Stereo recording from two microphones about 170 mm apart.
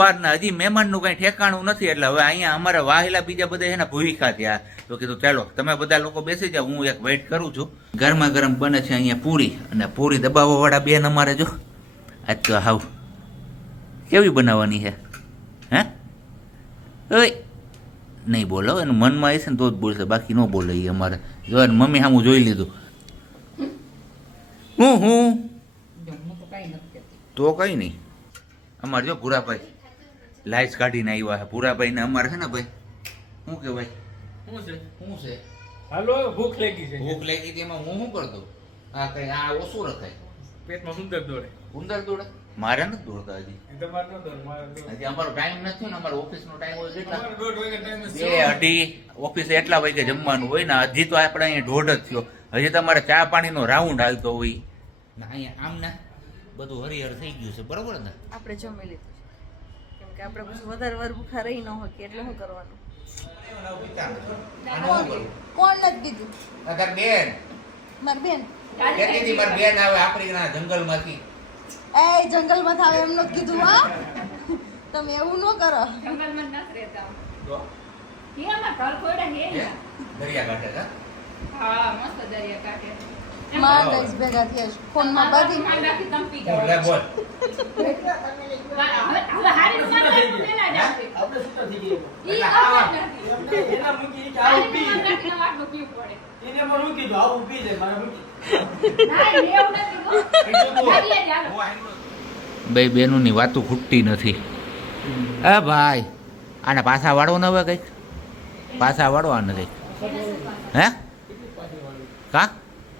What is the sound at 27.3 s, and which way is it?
A man's voice, 5° left (ahead or behind).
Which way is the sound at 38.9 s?
30° left (ahead or behind).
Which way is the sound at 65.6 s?
30° left (ahead or behind).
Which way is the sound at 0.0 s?
10° right (ahead or behind).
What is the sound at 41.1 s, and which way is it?
A man's voice, centre (ahead or behind).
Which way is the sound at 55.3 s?
40° left (ahead or behind).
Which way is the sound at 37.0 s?
40° left (ahead or behind).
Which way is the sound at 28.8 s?
15° right (ahead or behind).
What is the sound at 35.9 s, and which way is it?
A man's voice, 15° left (ahead or behind).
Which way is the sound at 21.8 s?
10° right (ahead or behind).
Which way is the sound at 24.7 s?
5° left (ahead or behind).